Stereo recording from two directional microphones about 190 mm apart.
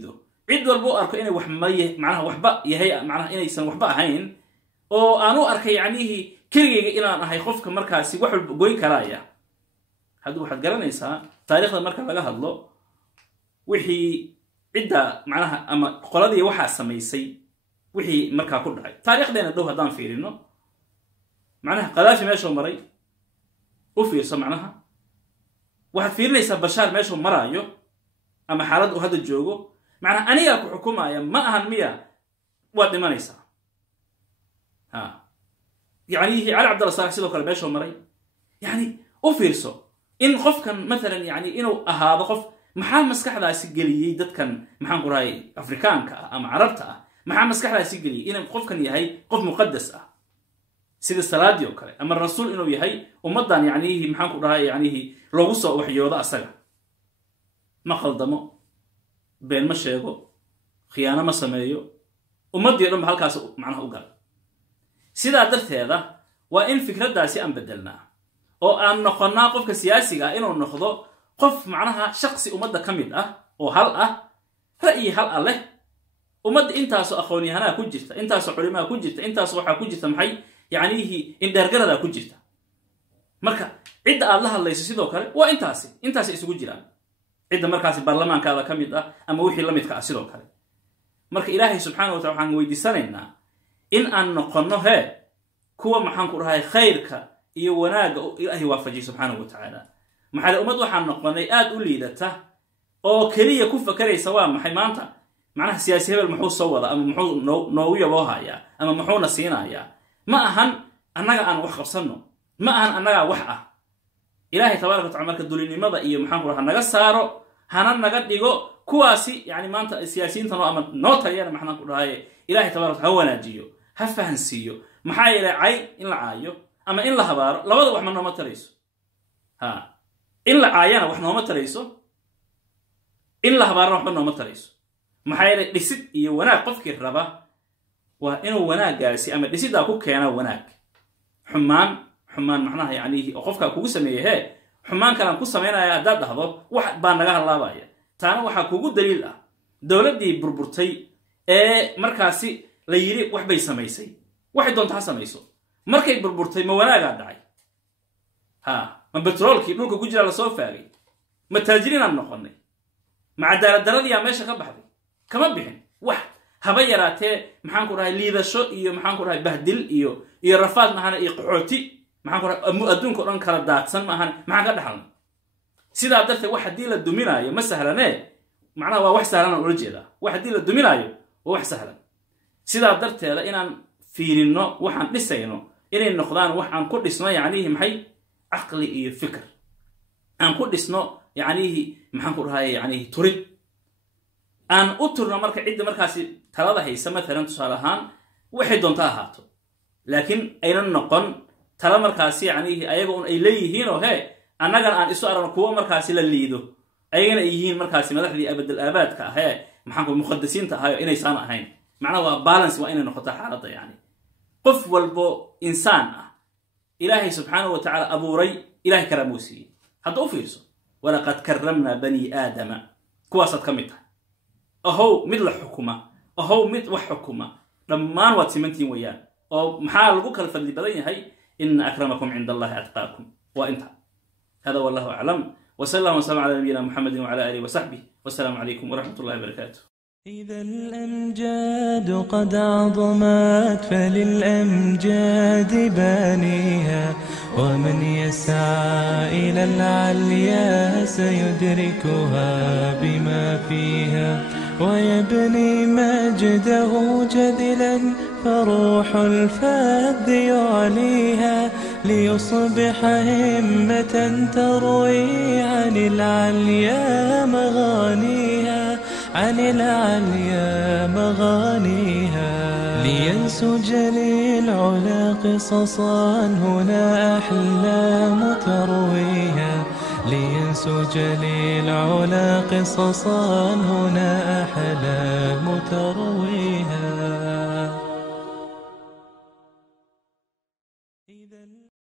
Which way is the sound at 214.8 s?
15° right (ahead or behind).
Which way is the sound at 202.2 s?
15° right (ahead or behind).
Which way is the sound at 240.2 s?
Centre (ahead or behind).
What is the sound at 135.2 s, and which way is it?
Speech, 15° right (ahead or behind).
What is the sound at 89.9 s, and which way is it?
Speech, 15° right (ahead or behind).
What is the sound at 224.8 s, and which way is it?
Speech, 15° right (ahead or behind).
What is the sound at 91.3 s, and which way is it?
Speech, 15° right (ahead or behind).